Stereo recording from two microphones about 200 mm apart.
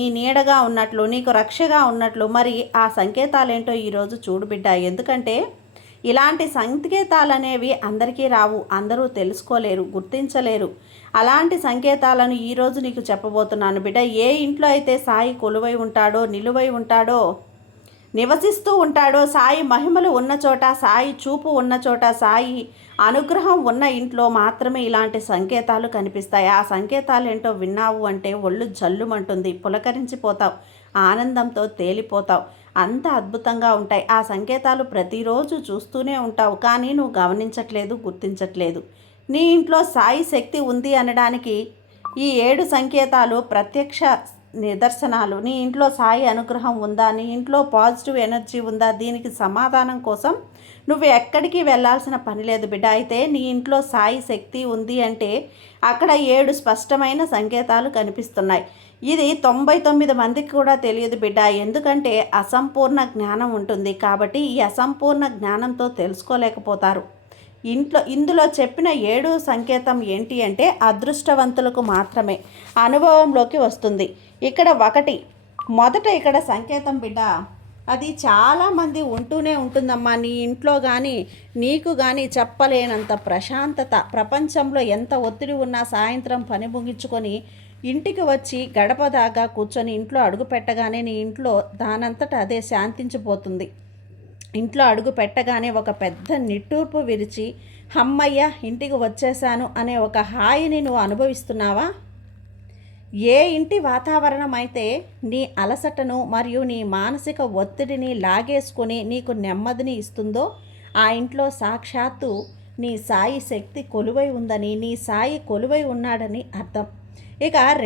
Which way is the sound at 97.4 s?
35° left (ahead or behind).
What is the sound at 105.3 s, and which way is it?
A woman's voice, 55° left (ahead or behind).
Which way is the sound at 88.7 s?
55° left (ahead or behind).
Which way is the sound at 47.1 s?
30° left (ahead or behind).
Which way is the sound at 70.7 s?
35° left (ahead or behind).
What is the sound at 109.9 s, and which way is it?
A woman's voice, 55° left (ahead or behind).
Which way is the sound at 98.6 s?
35° left (ahead or behind).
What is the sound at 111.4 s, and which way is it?
A woman's voice, 55° left (ahead or behind).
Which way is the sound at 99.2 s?
55° left (ahead or behind).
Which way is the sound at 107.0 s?
55° left (ahead or behind).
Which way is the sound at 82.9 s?
35° left (ahead or behind).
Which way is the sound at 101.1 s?
60° left (ahead or behind).